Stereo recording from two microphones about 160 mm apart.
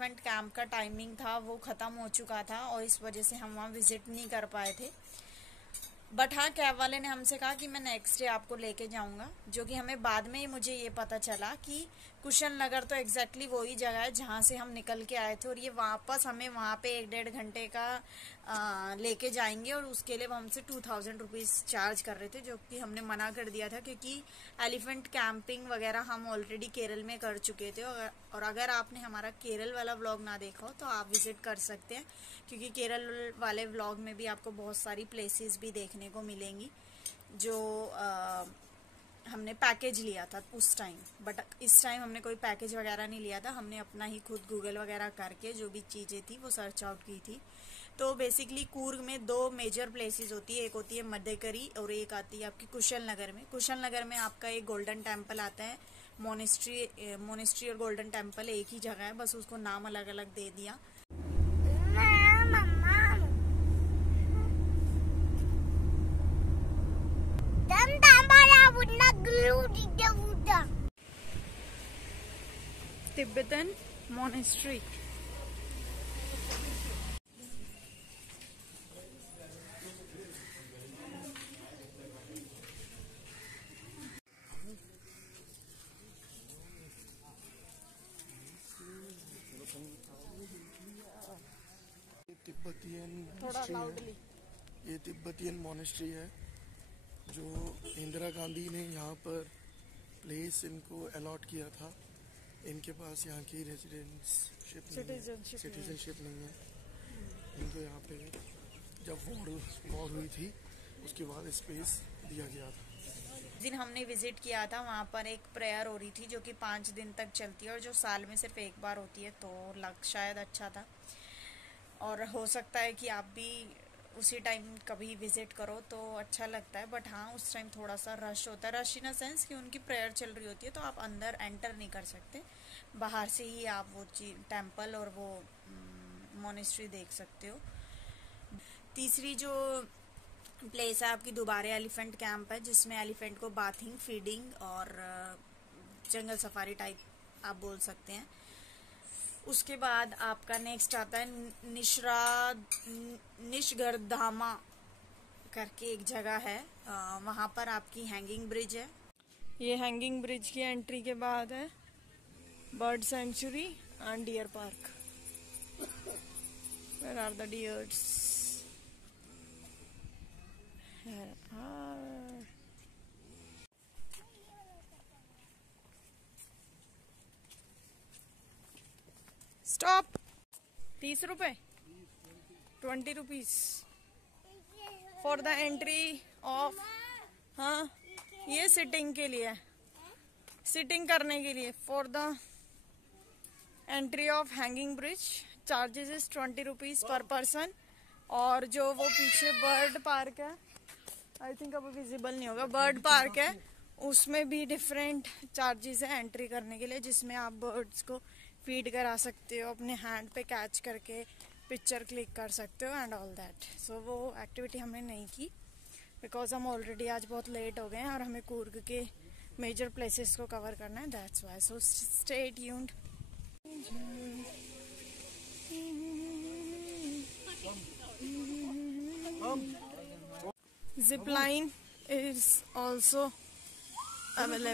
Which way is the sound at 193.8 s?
10° right (ahead or behind).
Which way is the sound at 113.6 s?
5° right (ahead or behind).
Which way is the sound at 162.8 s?
Centre (ahead or behind).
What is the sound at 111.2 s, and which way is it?
Speech, 10° right (ahead or behind).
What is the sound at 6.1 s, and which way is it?
A woman's voice, centre (ahead or behind).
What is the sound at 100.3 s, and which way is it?
A woman's voice, 10° right (ahead or behind).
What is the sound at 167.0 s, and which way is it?
Speech, centre (ahead or behind).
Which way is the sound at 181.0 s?
10° right (ahead or behind).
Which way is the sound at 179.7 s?
Centre (ahead or behind).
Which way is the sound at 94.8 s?
15° right (ahead or behind).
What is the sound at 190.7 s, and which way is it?
A woman's voice, 10° right (ahead or behind).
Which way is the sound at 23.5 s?
Centre (ahead or behind).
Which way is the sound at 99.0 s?
5° left (ahead or behind).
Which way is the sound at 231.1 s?
5° right (ahead or behind).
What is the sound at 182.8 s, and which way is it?
Speech, centre (ahead or behind).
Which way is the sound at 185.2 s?
10° right (ahead or behind).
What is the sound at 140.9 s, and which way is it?
A woman's voice, centre (ahead or behind).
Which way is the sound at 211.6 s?
5° right (ahead or behind).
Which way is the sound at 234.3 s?
5° right (ahead or behind).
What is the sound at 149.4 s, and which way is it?
A woman's voice, centre (ahead or behind).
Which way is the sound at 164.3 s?
15° left (ahead or behind).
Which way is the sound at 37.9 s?
5° left (ahead or behind).